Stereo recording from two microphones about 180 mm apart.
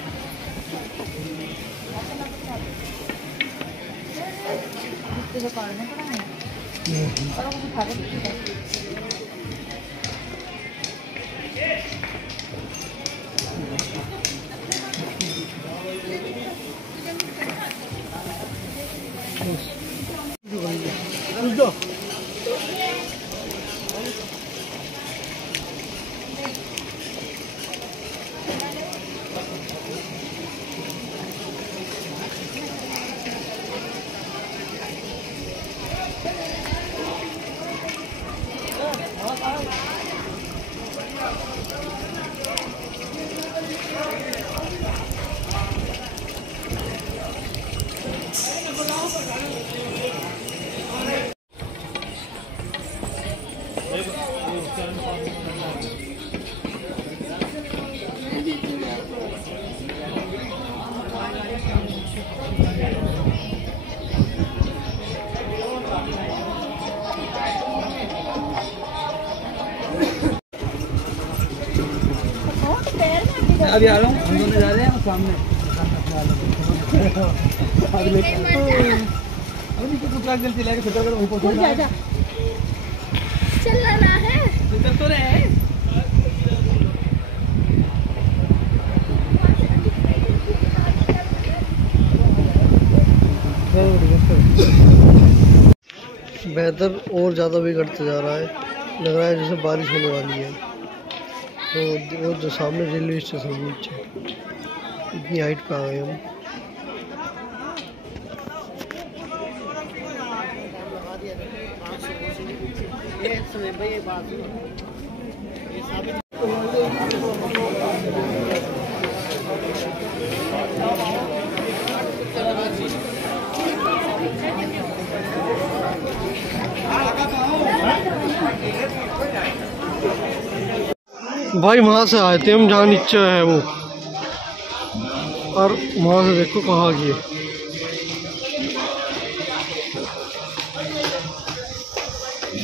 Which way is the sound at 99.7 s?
20° left (ahead or behind).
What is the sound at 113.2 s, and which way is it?
Speech, 25° left (ahead or behind).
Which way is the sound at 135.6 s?
15° left (ahead or behind).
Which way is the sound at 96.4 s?
Centre (ahead or behind).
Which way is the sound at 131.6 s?
5° left (ahead or behind).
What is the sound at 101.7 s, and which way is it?
Speech, 25° left (ahead or behind).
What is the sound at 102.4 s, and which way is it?
A man's voice, centre (ahead or behind).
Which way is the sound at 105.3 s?
Centre (ahead or behind).